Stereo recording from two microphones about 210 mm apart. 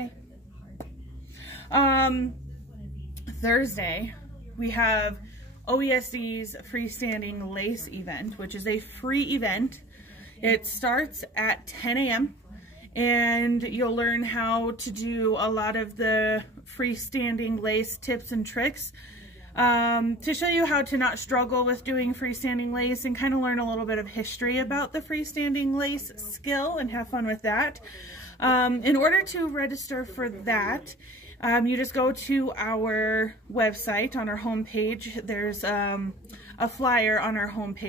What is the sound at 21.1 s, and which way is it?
Speech, 15° left (ahead or behind).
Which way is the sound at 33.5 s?
30° left (ahead or behind).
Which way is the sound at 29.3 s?
15° left (ahead or behind).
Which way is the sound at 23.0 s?
15° left (ahead or behind).